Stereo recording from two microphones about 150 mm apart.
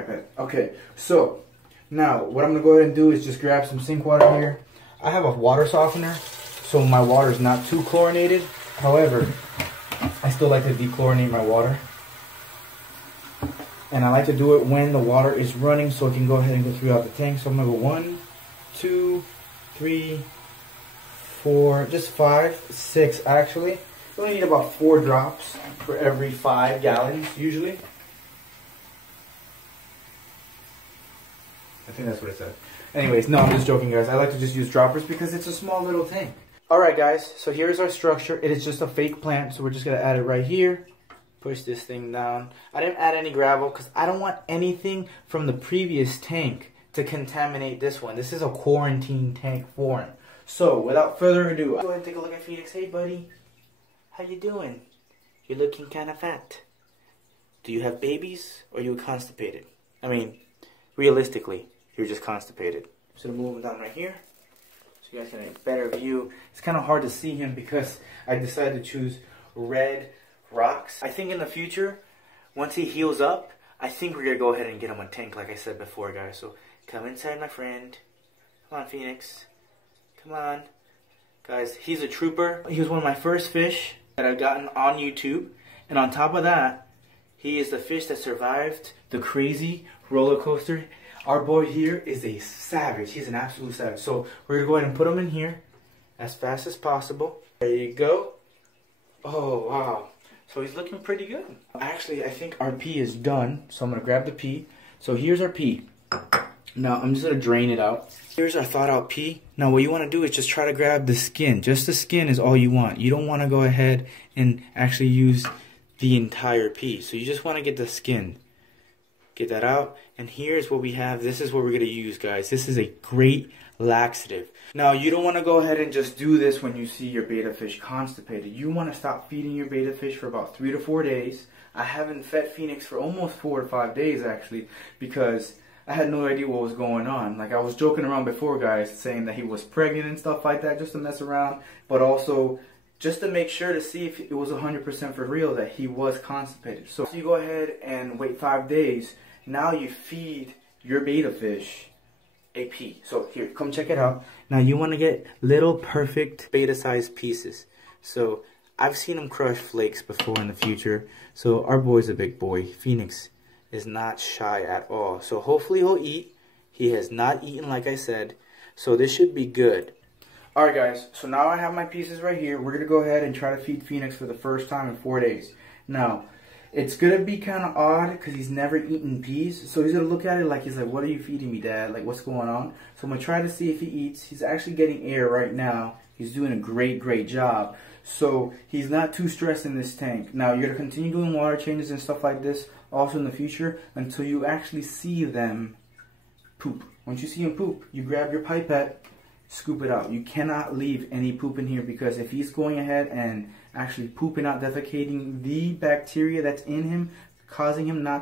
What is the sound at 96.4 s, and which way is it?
Speech, 25° left (ahead or behind).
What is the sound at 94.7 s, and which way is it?
Speech, 20° left (ahead or behind).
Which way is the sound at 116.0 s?
50° left (ahead or behind).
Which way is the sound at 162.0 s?
25° left (ahead or behind).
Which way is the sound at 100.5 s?
Centre (ahead or behind).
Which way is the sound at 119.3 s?
50° left (ahead or behind).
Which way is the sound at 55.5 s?
40° right (ahead or behind).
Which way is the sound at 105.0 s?
40° left (ahead or behind).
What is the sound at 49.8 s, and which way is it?
Speech, 15° left (ahead or behind).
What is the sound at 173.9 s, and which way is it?
Speech, 10° right (ahead or behind).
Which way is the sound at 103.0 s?
20° left (ahead or behind).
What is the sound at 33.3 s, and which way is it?
Speech, 25° right (ahead or behind).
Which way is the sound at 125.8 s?
Centre (ahead or behind).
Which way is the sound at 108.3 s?
55° left (ahead or behind).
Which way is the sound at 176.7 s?
10° right (ahead or behind).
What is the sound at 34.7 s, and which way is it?
Speech, 25° right (ahead or behind).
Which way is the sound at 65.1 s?
25° right (ahead or behind).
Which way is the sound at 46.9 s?
30° left (ahead or behind).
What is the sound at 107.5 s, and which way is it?
Speech, 20° left (ahead or behind).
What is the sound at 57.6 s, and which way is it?
Speech, 50° right (ahead or behind).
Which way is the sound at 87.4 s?
35° right (ahead or behind).